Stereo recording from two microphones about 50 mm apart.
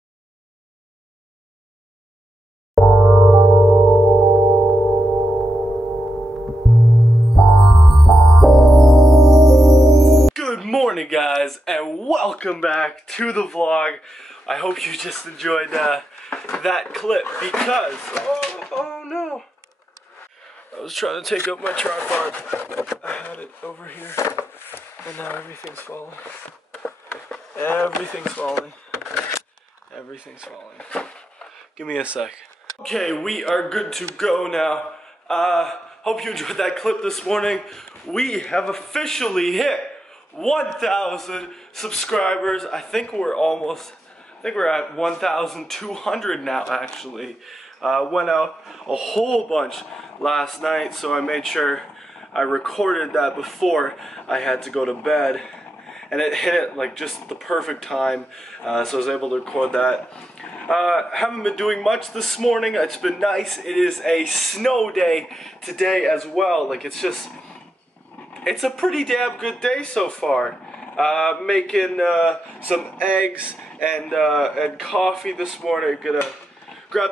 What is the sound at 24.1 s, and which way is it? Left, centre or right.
Speech, left.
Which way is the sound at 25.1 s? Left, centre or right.
Left.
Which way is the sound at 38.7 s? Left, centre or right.
Centre.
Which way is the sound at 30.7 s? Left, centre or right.
Left.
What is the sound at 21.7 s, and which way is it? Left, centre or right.
A man's voice, centre.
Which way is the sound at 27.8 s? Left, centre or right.
Left.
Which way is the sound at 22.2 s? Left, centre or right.
Left.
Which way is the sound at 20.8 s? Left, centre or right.
Centre.